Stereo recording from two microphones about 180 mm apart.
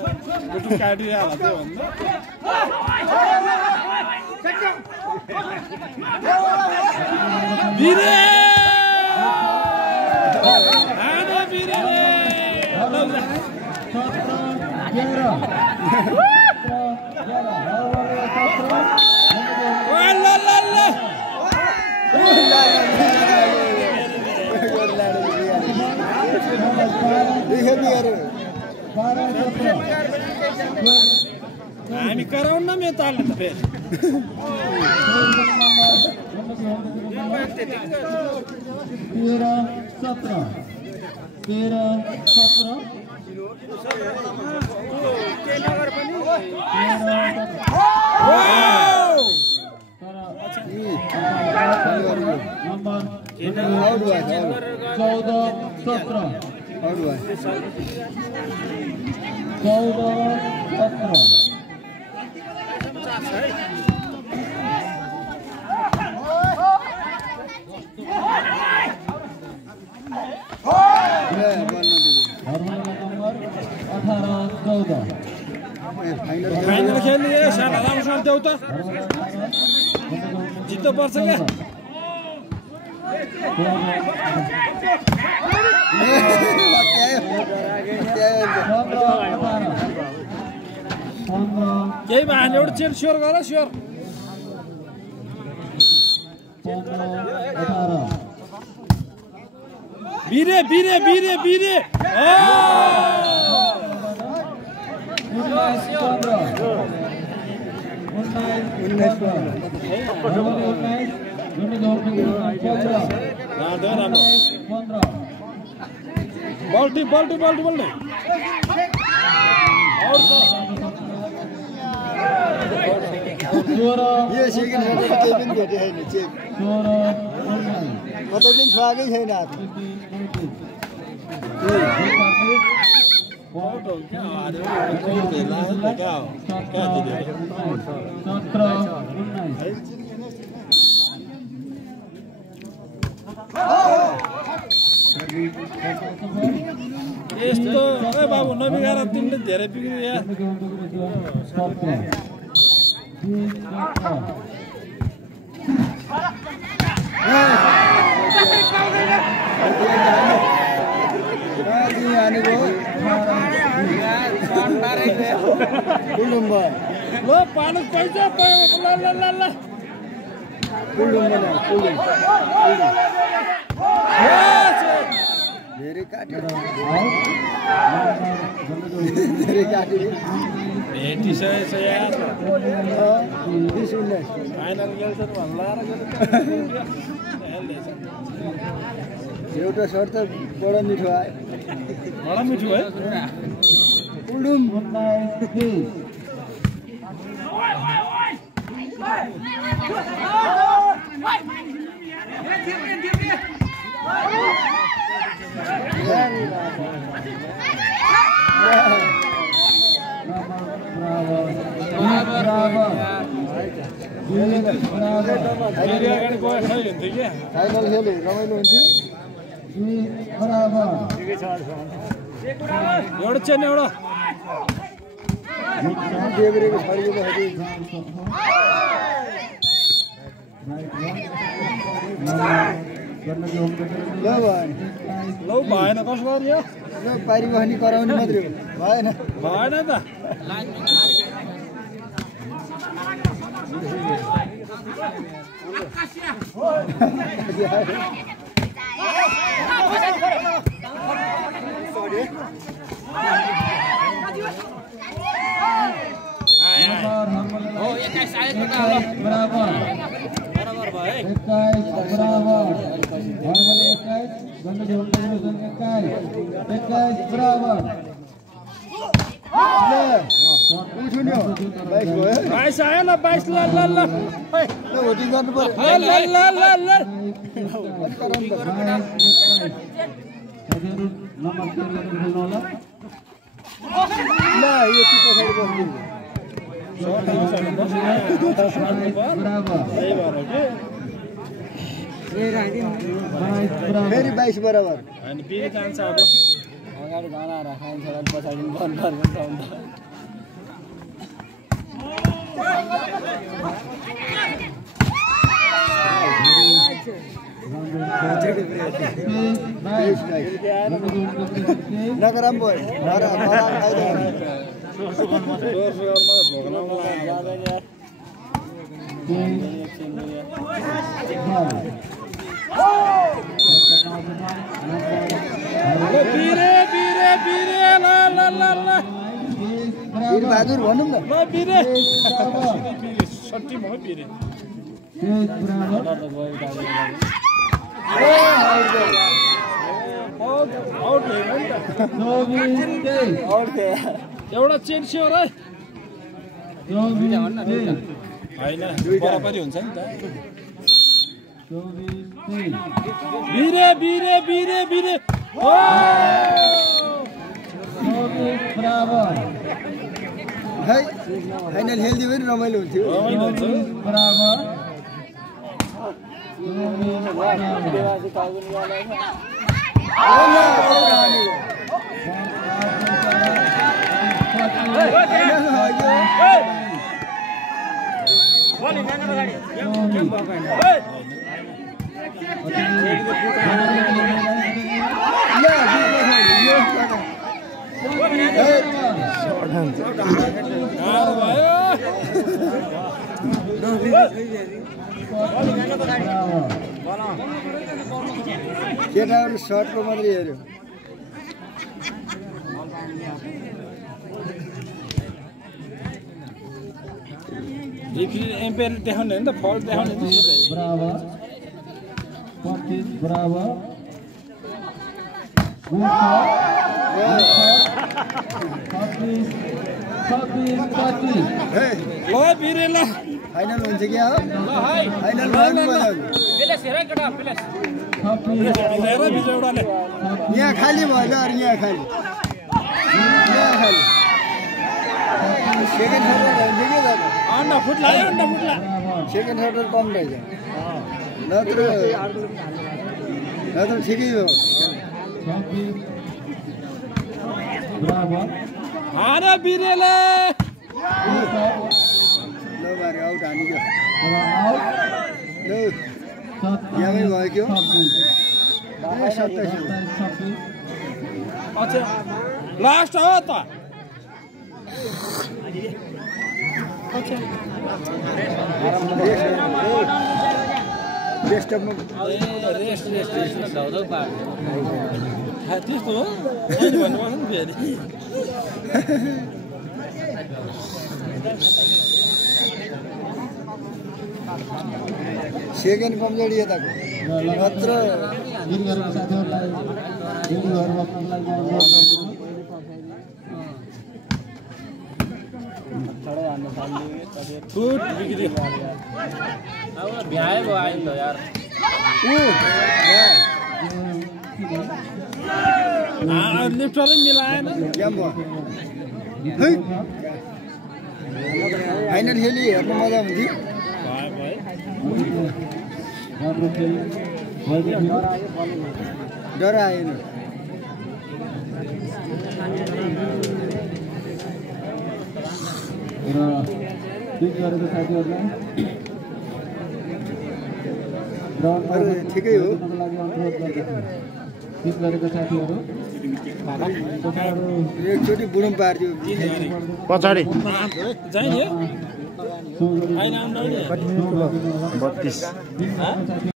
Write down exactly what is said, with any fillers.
Bütün kaydı ya aldı onda. Bire! Ana bire! Allah Allah Allah! हामी कराउन न मेरो तालले त फेरि तेह्र सत्र तेह्र सत्र चौध सत्र चौध सत्र अठारह चौदह फाइनल खेल्ने साला राम्रोसँग देऊ त जित्नु पर्छ क्या केही बहाने एउटा चेन स्योर गर स्योर बिरे बिरे बिरे बिरे बल्टी बल्टी बल्टी बल्टी यो सेकेन्ड केही पनि भेटे छैन चेक म त पनि छुवाकै छैन यस्तो ए बाबु नबिगार तिमीले धेरै बिग्रियो यार लो पानी पैसा पायो ल ल ल ल धेरै काट्यो धेरै काट्यो भेटिसकेछ यार बिस उन्नाइस फाइनल खेल्छ भन्ला एउटा शर्त बडा मिठो आयो बडा मिठो है उडुम फाइनल खेले रमाइलो हुन्थ्यो एउटा चेन एउटा देब्रेको छड्यो भएपछि ल भएन ल भएन कसो गर्यो ल पारी बस्ने कराउने मात्रै हो भएन भएन त हो एक्काइस आएको त बराबर बराबर भयो एक्काइस बराबर हरमले एक्काइस गण्डकी होमकम्युनिकेसन एक्काइस एक्काइस बराबर उठ्यो बाइस भयो बाइस आयो न बाइस ल ल ल ल भोटिङ गर्नु पर्यो ल ल ल ल नम्बर तीन गर्नु होला ला यो टिपो साइड बस्नु बराबर सही भएर के ए राइट फेरि बाइस बराबर अनि बिरी जान्छ अब अगाडि गाना राखाइन्छ र पछाडि बन्द गर्छ हुन्छ नगराम बोल नरा नरा सोसो गर्न मात्रै सोसो गर्न मात्रै भोग्न लाग्यो बिरे बिरे बिरे ल ल ल ल बिर बहादुर भन्नु न ल बिरे बिरे सच्ची म बिरे एउटा चेन स्योर है होइन बराबरी हुन्छ नि त बिरे बिरे बिरे बिरे बराबर है फाइनल हेल्दी पनि रमाइलो हुन्थ्यो रमाइलो हुन्छ बराबर केटाहरु सर्टको मात्रै हेर्यो एम्पायर देखाउने नि त फल देखाउने बराबर पच्चीस बराबर छब्बीस छब्बीस पच्चीस ल बिरे ल फाइनल हुन्छ क्या हो ल हाय फाइनल भयो पेलेस हेर केटा पेलेस हेर बिजौडाले यहाँ खाली भयो ल अरु यहाँ खाली यहाँ खाली सेकेन्ड सर्टर हुन्छ के दादा अन्डा फुट्ला अन्डा फुट्ला सेकेन्ड सर्टर कम रहेछ नत्र नत्र ठिकै हो बराबर हारा बिरेले लो बारे आउट हानि गयो आउट लो यमै भयो के हो ए सत्ताइस अच्छा लास्ट हो त अच्छा rest of rest rest rest दाउदौ पा हा त्यस्तो हो अनि भन्नु पर्छ नि फेरि सेकेन्ड कमजोरी यताको मात्र दिनहरुको साथीहरुलाई दिनहरुमा फुट बिग्रियो अब भ्याए भयो आइन त यार आ लिफ्टरै मिलाएन क्याम भयो फाइनल खेली हेर्न मजा हुन्थ्यो डर आएन र ठीक गरेको साथीहरुलाई र ठिकै हो ठीक गरेको साथीहरु एकचोटी बुडुम पार्दियो पछाडी जाइए हैन बत्तीस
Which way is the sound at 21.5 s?
70° right (ahead or behind).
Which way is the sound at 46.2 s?
65° left (ahead or behind).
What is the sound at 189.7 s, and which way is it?
Speech, 65° left (ahead or behind).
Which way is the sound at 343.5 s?
40° right (ahead or behind).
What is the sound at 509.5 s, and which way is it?
Speech, 90° left.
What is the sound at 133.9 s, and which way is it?
Speech, 35° left (ahead or behind).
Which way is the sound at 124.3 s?
60° left (ahead or behind).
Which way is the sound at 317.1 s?
70° right (ahead or behind).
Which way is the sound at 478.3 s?
65° left (ahead or behind).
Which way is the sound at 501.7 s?
55° left (ahead or behind).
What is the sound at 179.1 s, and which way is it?
Speech, 65° left (ahead or behind).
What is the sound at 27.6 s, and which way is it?
Speech, 40° left (ahead or behind).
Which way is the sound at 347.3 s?
20° right (ahead or behind).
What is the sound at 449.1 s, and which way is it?
Speech, 40° left (ahead or behind).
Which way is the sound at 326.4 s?
35° left (ahead or behind).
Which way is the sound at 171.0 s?
70° left (ahead or behind).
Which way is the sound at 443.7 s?
70° left (ahead or behind).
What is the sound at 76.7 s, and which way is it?
Speech, 40° left (ahead or behind).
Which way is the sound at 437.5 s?
35° left (ahead or behind).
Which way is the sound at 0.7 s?
40° left (ahead or behind).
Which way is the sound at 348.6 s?
40° left (ahead or behind).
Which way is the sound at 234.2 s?
55° left (ahead or behind).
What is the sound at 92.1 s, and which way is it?
Speech, 35° left (ahead or behind).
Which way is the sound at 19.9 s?
40° left (ahead or behind).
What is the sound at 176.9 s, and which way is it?
Speech, 50° left (ahead or behind).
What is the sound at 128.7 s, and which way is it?
Speech, 40° left (ahead or behind).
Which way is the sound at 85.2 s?
85° left.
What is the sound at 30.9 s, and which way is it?
Speech, 20° right (ahead or behind).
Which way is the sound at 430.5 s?
90° left.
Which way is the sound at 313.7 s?
40° left (ahead or behind).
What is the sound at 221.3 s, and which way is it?
Speech, 15° right (ahead or behind).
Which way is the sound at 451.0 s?
50° left (ahead or behind).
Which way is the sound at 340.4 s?
40° left (ahead or behind).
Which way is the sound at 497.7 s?
35° left (ahead or behind).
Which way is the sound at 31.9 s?
40° left (ahead or behind).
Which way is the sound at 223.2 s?
35° left (ahead or behind).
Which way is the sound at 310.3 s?
40° left (ahead or behind).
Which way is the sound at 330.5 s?
60° left (ahead or behind).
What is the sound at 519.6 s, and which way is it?
Speech, 90° left.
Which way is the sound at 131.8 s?
60° left (ahead or behind).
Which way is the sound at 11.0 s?
40° left (ahead or behind).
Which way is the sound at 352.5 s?
55° left (ahead or behind).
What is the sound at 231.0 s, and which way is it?
Speech, 50° left (ahead or behind).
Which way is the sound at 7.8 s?
40° left (ahead or behind).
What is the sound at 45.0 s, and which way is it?
Speech, 80° left.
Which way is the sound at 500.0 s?
25° right (ahead or behind).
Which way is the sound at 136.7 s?
30° left (ahead or behind).